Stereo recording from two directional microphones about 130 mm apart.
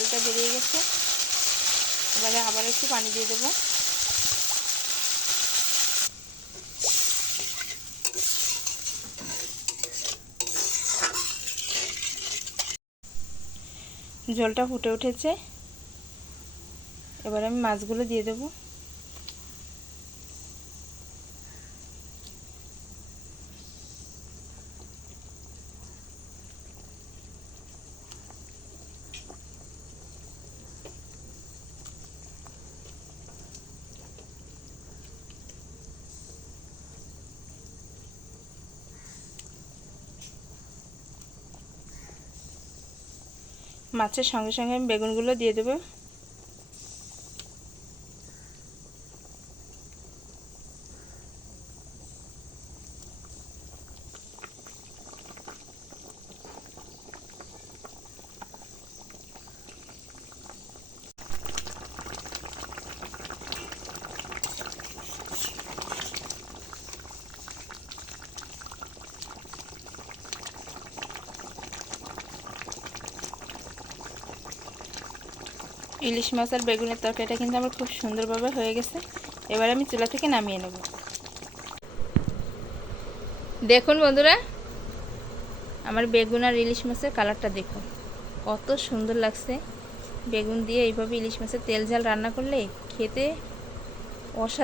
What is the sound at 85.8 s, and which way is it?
Speech, centre (ahead or behind).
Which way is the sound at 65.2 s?
45° right (ahead or behind).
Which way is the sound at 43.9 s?
5° right (ahead or behind).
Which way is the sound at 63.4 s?
30° right (ahead or behind).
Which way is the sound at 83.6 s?
5° left (ahead or behind).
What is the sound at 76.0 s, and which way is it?
Speech, 5° right (ahead or behind).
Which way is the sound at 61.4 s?
25° right (ahead or behind).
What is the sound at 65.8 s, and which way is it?
Stir, 25° right (ahead or behind).